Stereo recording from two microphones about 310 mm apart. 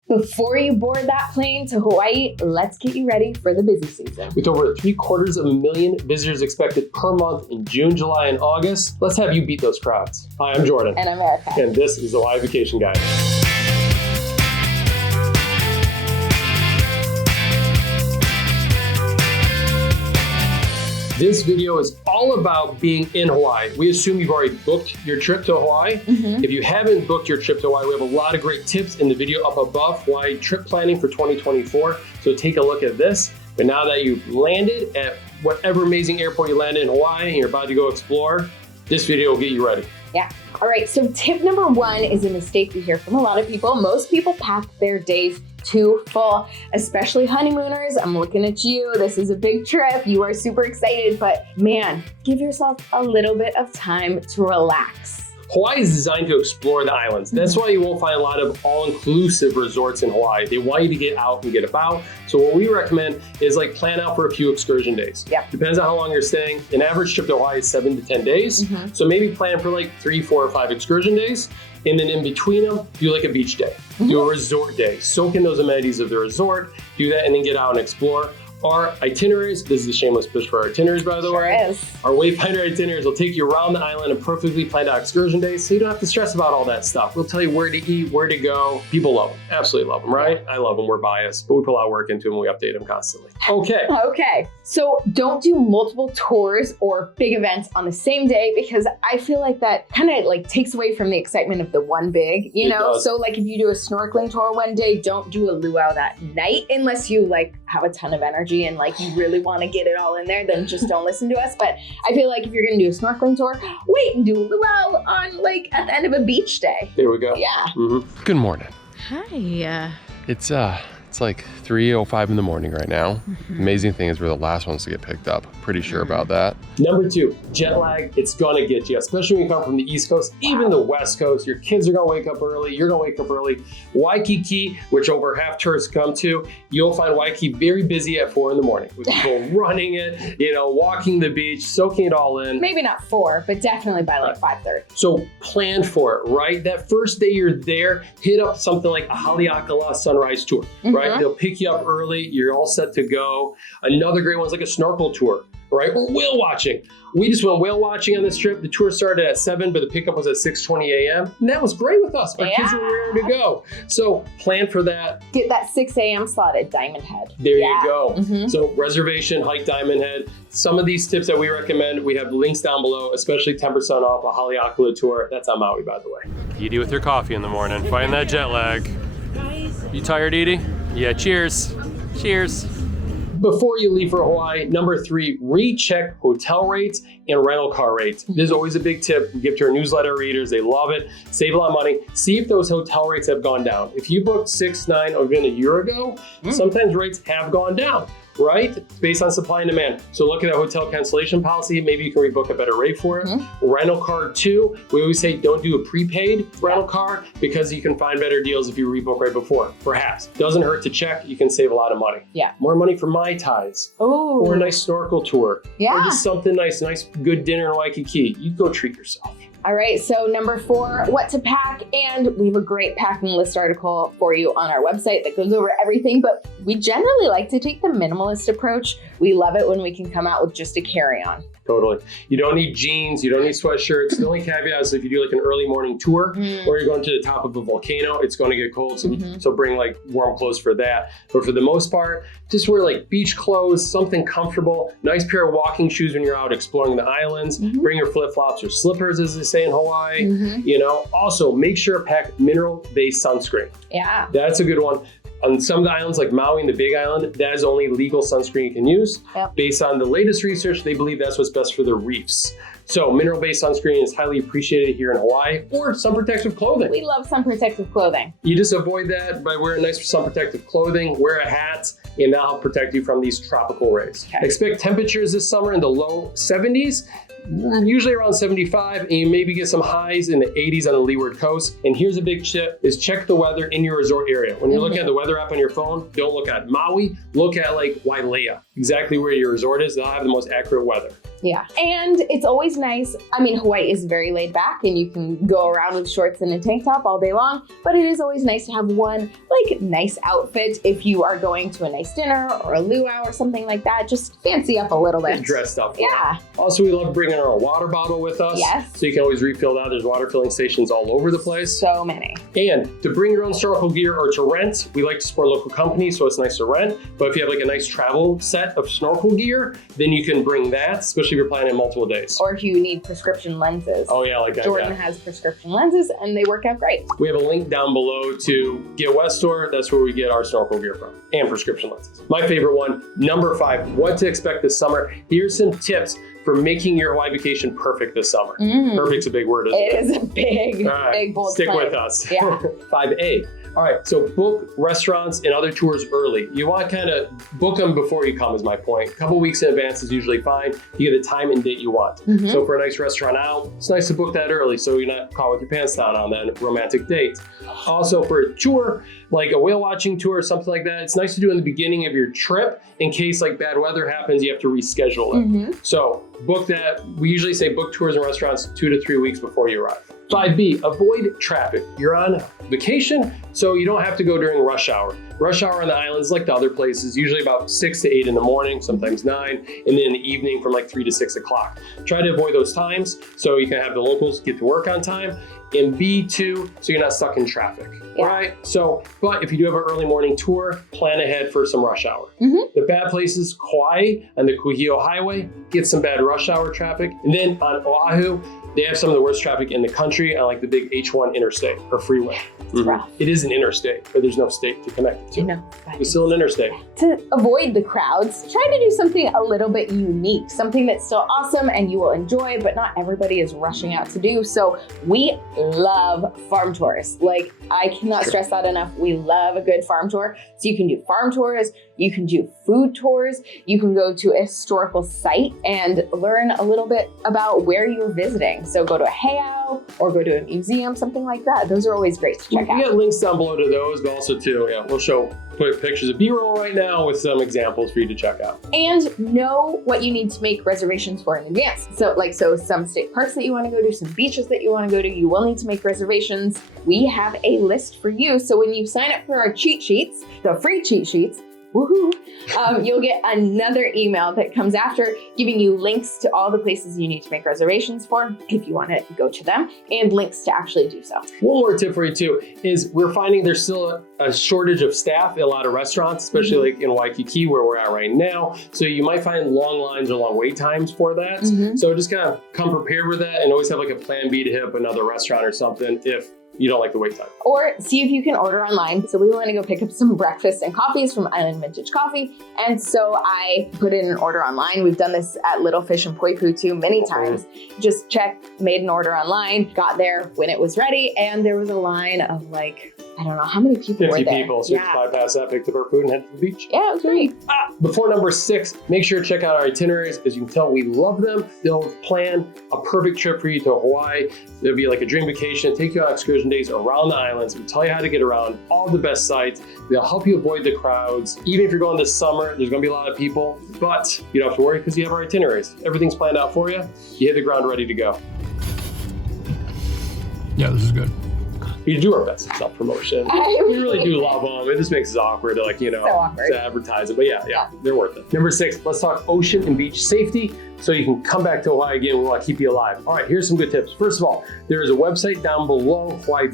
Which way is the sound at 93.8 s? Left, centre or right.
Centre.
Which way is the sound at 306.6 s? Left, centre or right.
Left.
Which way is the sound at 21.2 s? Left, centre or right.
Centre.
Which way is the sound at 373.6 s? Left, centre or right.
Left.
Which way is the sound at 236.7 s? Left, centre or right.
Left.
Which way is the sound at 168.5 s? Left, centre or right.
Left.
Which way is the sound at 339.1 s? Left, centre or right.
Left.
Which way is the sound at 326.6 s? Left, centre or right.
Right.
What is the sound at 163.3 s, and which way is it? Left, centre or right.
Speech, left.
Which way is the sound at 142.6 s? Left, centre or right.
Right.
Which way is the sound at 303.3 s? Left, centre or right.
Centre.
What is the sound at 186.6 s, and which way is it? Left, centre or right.
Speech, left.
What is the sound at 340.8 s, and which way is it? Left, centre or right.
Speech, left.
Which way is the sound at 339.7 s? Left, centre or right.
Right.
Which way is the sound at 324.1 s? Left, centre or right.
Left.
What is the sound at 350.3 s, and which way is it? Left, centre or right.
Speech, left.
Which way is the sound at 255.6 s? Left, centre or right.
Left.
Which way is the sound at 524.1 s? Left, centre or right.
Left.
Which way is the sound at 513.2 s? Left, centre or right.
Left.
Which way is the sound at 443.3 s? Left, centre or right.
Centre.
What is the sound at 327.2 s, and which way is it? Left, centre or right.
Speech, left.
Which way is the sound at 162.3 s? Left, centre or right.
Centre.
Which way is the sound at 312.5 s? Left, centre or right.
Left.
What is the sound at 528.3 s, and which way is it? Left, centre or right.
Speech, centre.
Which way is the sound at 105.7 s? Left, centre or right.
Right.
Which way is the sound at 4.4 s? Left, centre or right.
Left.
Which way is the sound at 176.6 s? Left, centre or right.
Centre.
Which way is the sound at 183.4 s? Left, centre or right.
Centre.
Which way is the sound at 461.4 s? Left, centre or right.
Left.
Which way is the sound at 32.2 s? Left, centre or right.
Centre.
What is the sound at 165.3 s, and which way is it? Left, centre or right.
Speech, centre.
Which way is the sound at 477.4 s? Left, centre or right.
Centre.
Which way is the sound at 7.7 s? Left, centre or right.
Left.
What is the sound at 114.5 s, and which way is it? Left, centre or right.
A woman's voice, right.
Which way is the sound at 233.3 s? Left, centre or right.
Left.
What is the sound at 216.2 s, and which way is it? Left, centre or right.
Speech, left.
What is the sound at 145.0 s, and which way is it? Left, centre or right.
Speech, centre.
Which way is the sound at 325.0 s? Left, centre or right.
Right.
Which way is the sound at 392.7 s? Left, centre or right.
Left.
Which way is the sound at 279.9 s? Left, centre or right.
Left.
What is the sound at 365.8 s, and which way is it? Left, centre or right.
Speech, left.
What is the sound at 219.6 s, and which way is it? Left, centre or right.
A woman's voice, centre.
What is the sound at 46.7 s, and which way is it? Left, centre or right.
Speech, right.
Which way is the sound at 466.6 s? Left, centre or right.
Left.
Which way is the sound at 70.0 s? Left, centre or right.
Left.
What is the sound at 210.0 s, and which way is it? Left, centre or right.
Speech, left.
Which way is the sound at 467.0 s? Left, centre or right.
Left.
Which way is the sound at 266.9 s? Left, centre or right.
Centre.